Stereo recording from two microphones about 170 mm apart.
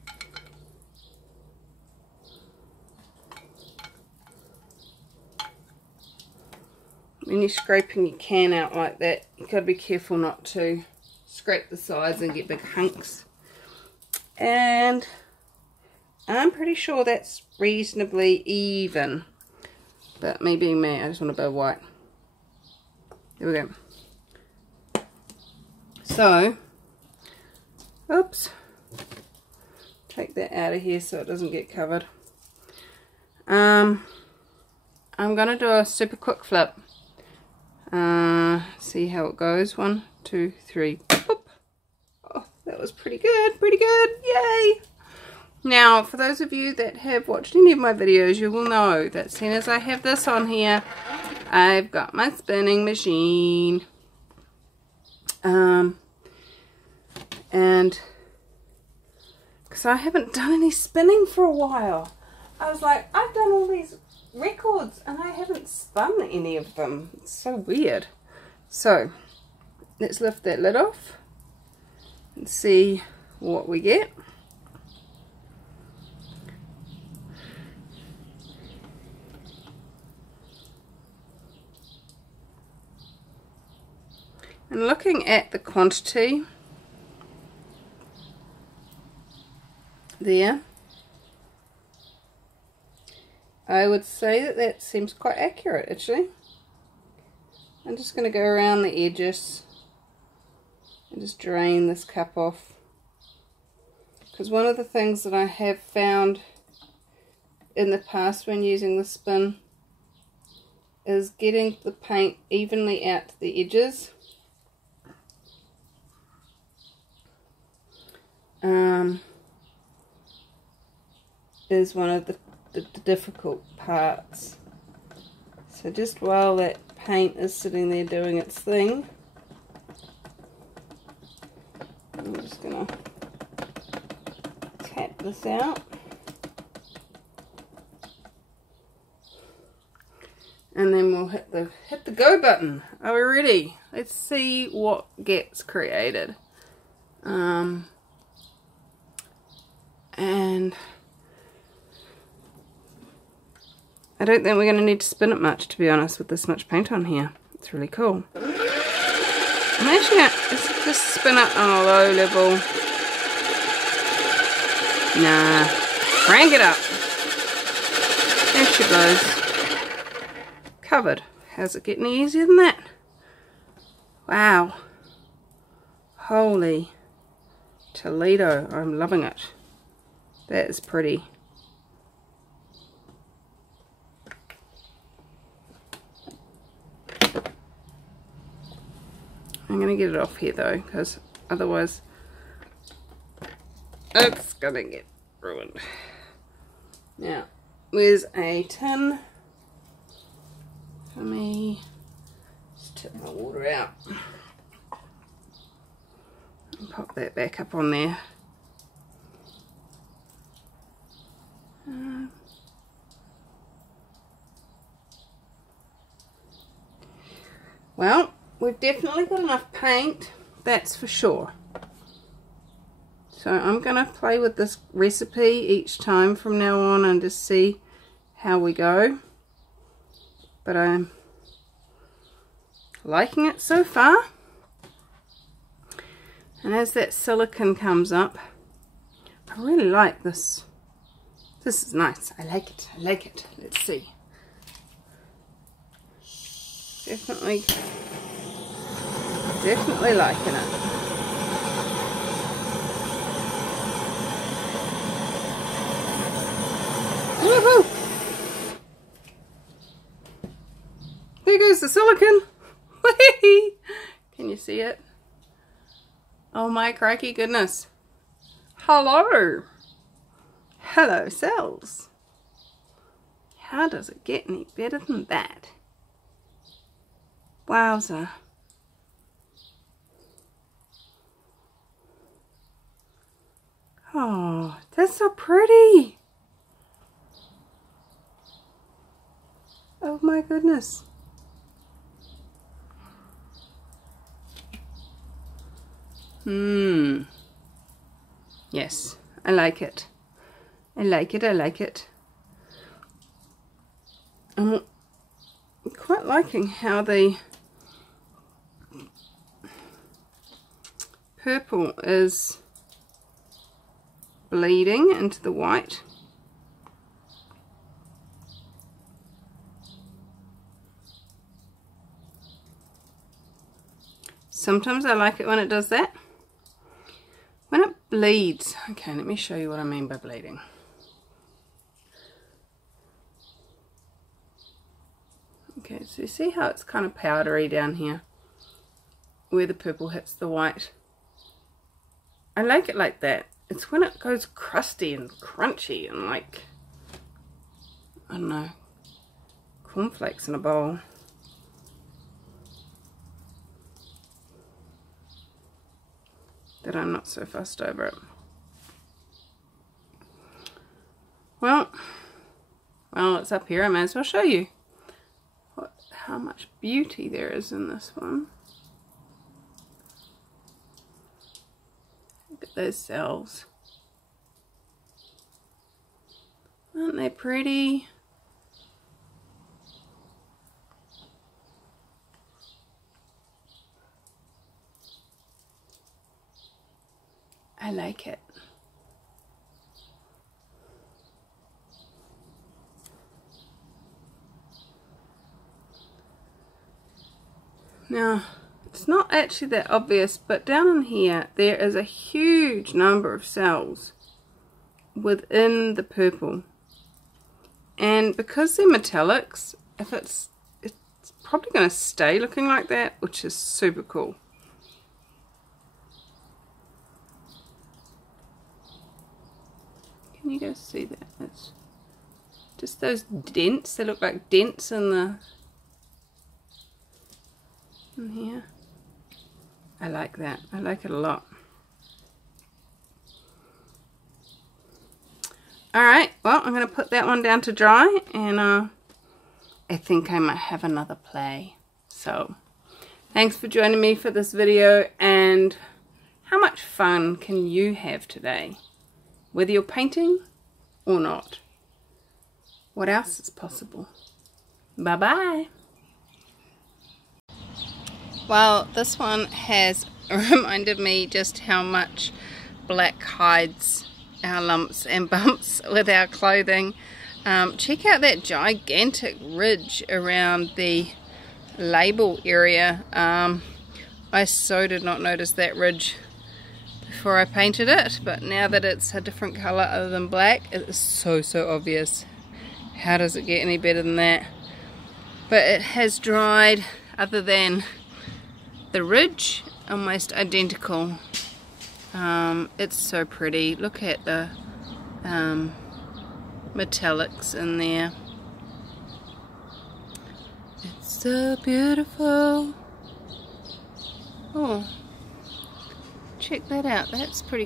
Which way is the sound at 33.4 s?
15° left (ahead or behind).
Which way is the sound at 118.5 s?
50° left (ahead or behind).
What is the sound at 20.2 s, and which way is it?
Speech, 25° right (ahead or behind).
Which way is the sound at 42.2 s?
45° left (ahead or behind).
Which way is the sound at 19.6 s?
15° right (ahead or behind).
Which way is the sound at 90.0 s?
25° right (ahead or behind).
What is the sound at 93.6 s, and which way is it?
Speech, 25° right (ahead or behind).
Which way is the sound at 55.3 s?
20° right (ahead or behind).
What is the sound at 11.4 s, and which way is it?
Speech, 60° left (ahead or behind).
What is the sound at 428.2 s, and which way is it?
Speech, centre (ahead or behind).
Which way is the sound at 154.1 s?
5° right (ahead or behind).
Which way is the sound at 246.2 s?
50° left (ahead or behind).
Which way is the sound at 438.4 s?
5° right (ahead or behind).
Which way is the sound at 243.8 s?
20° left (ahead or behind).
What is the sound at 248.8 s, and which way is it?
Vehicle, 20° left (ahead or behind).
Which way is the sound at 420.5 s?
Centre (ahead or behind).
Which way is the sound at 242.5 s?
15° left (ahead or behind).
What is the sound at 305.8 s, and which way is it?
Speech, 20° right (ahead or behind).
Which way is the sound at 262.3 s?
15° right (ahead or behind).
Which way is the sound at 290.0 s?
20° right (ahead or behind).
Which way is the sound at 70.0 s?
25° right (ahead or behind).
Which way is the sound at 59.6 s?
10° right (ahead or behind).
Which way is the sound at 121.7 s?
45° left (ahead or behind).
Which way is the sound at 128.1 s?
40° left (ahead or behind).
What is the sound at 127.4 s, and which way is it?
Speech, centre (ahead or behind).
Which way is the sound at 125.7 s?
40° left (ahead or behind).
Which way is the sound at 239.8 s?
20° right (ahead or behind).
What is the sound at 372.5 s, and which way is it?
Speech, centre (ahead or behind).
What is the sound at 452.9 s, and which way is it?
Speech, centre (ahead or behind).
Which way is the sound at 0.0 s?
Centre (ahead or behind).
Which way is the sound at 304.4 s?
25° right (ahead or behind).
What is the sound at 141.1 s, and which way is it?
Speech, 40° left (ahead or behind).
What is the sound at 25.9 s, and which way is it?
Speech, 50° left (ahead or behind).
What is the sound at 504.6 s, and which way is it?
Speech, centre (ahead or behind).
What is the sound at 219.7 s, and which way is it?
Speech, 25° right (ahead or behind).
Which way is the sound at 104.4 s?
35° right (ahead or behind).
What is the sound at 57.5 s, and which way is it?
Speech, 20° right (ahead or behind).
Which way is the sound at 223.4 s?
25° right (ahead or behind).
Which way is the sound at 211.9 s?
5° left (ahead or behind).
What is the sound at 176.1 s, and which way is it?
Speech, 5° right (ahead or behind).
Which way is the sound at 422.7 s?
Centre (ahead or behind).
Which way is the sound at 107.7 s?
40° right (ahead or behind).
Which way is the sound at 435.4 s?
Centre (ahead or behind).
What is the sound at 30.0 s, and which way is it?
Speech, 20° right (ahead or behind).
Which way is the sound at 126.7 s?
5° right (ahead or behind).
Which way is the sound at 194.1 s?
5° right (ahead or behind).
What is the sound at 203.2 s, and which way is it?
Speech, 55° left (ahead or behind).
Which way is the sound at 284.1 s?
Centre (ahead or behind).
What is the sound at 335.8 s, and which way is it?
Speech, 5° right (ahead or behind).